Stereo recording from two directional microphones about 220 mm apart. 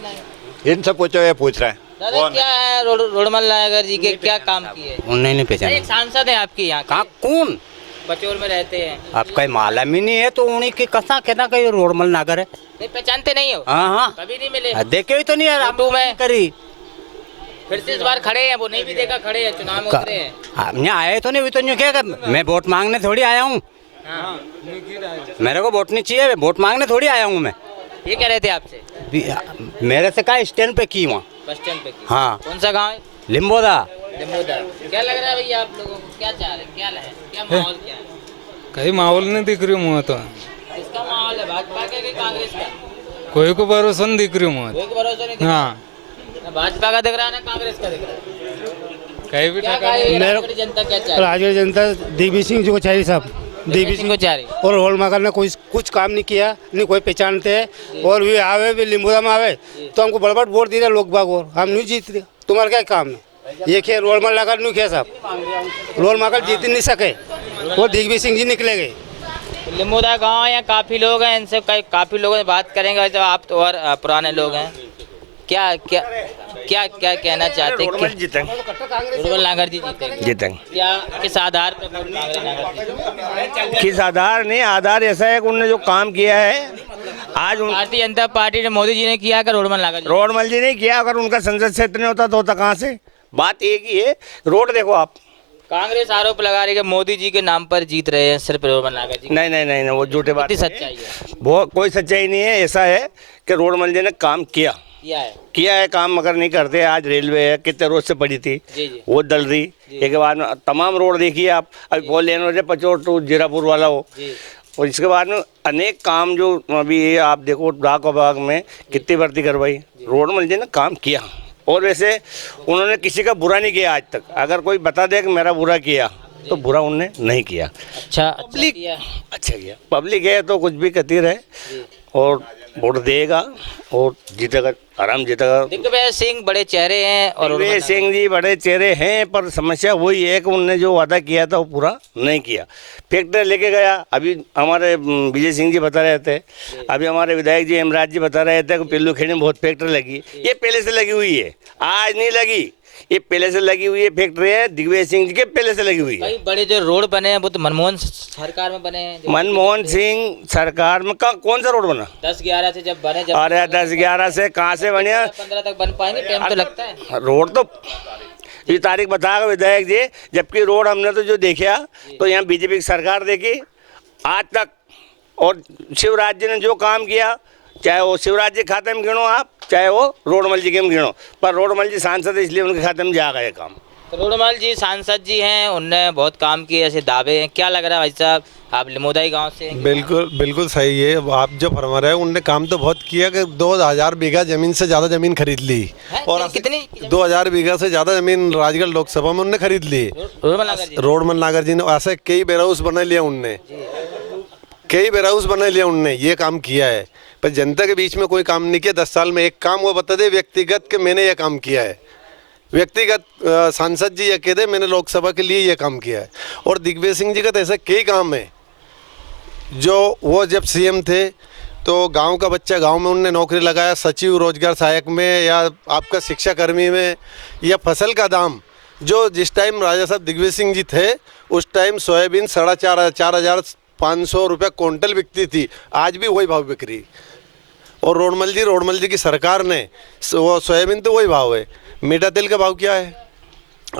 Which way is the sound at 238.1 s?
20° right (ahead or behind).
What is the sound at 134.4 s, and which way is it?
A man's voice, 15° right (ahead or behind).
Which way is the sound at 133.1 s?
15° right (ahead or behind).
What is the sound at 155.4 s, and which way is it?
Speech, 10° right (ahead or behind).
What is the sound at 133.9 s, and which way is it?
Speech, 35° right (ahead or behind).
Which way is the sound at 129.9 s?
15° right (ahead or behind).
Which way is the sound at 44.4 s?
15° right (ahead or behind).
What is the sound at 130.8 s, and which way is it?
Speech, 15° right (ahead or behind).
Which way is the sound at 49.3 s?
15° right (ahead or behind).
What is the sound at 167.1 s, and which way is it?
Speech, 25° right (ahead or behind).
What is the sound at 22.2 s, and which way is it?
Speech, 15° right (ahead or behind).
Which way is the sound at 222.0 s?
10° right (ahead or behind).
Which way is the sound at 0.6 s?
15° right (ahead or behind).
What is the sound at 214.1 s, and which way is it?
A man's voice, 10° right (ahead or behind).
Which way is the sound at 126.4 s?
35° right (ahead or behind).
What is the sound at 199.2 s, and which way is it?
Speech, 35° right (ahead or behind).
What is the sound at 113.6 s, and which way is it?
Speech, 15° right (ahead or behind).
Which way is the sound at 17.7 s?
10° right (ahead or behind).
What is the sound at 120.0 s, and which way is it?
Speech, 30° right (ahead or behind).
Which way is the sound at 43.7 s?
10° right (ahead or behind).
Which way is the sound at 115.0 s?
15° right (ahead or behind).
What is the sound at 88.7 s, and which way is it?
A man's voice, 10° right (ahead or behind).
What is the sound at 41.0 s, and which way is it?
Chatter, 15° right (ahead or behind).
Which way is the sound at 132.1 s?
30° right (ahead or behind).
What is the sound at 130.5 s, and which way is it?
Speech, 35° right (ahead or behind).